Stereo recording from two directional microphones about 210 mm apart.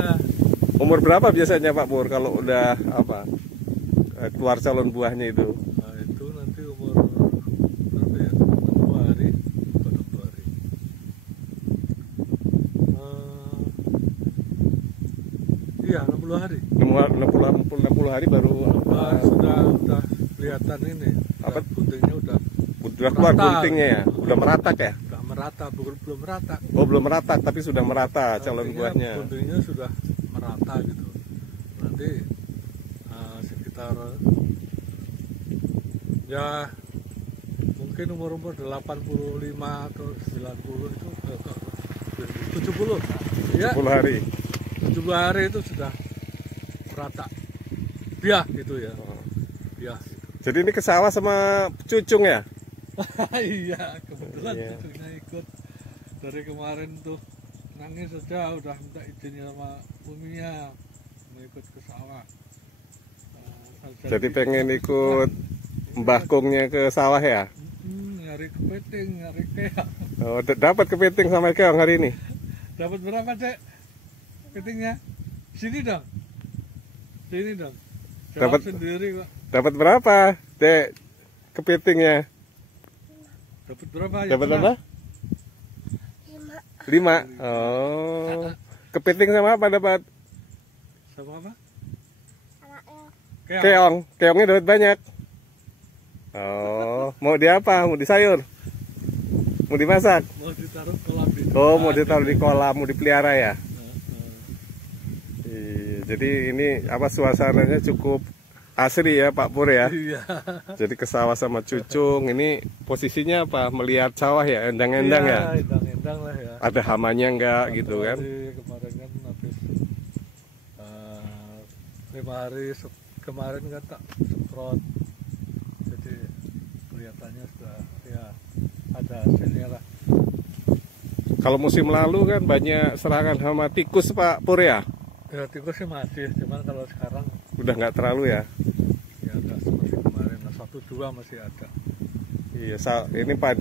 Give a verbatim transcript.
Umur berapa biasanya Pak Pur kalau udah apa keluar calon buahnya itu? Nah, itu nanti umur berapa ya? enam puluh hari, enam puluh hari. Uh, iya, enam puluh hari. enam puluh hari baru uh, sudah udah kelihatan ini. Apa buntingnya udah udah keluar buntingnya ya? Udah meratak ya? Udah merata, belum belum merata. Oh, belum merata tapi sudah merata calon buahnya. Buntingnya sudah merata gitu. Nanti uh, sekitar ya mungkin umur-umur delapan puluh lima atau sembilan puluh itu tujuh puluh ya, tujuh puluh hari tujuh puluh hari itu sudah merata biah gitu ya. Oh. Biah gitu. Jadi ini ke sawah sama cucung ya? Iya, kebetulan iya. Cucungnya ikut dari kemarin tuh nangis saja udah minta izin sama uminya mau ikut ke sawah. Uh, jadi pengen ikut Mbah Kungnya ke sawah ya? Hmm, nyari kepiting, nyari keong. Oh, dapat kepiting sama keong hari ini? Dapat berapa Cek? Kepitingnya? Sini dong, sini dong. Dapat sendiri kok. Dapat berapa Cek kepitingnya? Dapat berapa? Dapat berapa? Lima. Oh. Kepiting sama apa dapat? Sama apa? Keong. Keong. Keongnya dapat banyak. Oh. Mau di apa? Mau di sayur? Mau dimasak? Mau ditaruh kolam. Oh, mau ditaruh di kolam, mau dipelihara ya? Iya. Jadi ini apa suasananya cukup asri ya Pak Pur ya? Iya. Jadi ke sawah sama cucung. Ini posisinya apa? Melihat sawah ya? Endang-endang iya, ya? Endang-endang lah ya. Ada hamanya enggak Sampai gitu kan? Kemarin kan habis uh, lima hari kemarin kan tak semprot. Jadi kelihatannya sudah ya ada hasilnya lah. Kalau musim lalu kan banyak serangan hama tikus Pak Pur ya? Ya tikusnya masih, cuman kalau sekarang udah nggak terlalu ya? Ya udah seperti kemarin, satu dua masih ada. Iya, ini padi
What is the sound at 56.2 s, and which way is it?
Speech, 50° right (ahead or behind).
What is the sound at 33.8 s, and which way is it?
Speech, 5° right (ahead or behind).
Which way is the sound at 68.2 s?
45° right (ahead or behind).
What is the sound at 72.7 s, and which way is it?
Speech, 50° right (ahead or behind).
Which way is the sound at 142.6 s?
15° left (ahead or behind).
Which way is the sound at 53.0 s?
35° right (ahead or behind).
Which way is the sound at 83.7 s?
50° right (ahead or behind).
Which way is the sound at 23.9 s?
20° left (ahead or behind).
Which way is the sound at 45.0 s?
5° right (ahead or behind).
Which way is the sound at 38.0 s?
Centre (ahead or behind).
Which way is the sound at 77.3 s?
55° right (ahead or behind).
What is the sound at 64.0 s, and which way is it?
Speech, 15° left (ahead or behind).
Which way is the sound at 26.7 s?
20° left (ahead or behind).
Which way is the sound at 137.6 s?
20° left (ahead or behind).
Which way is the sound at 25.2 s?
5° right (ahead or behind).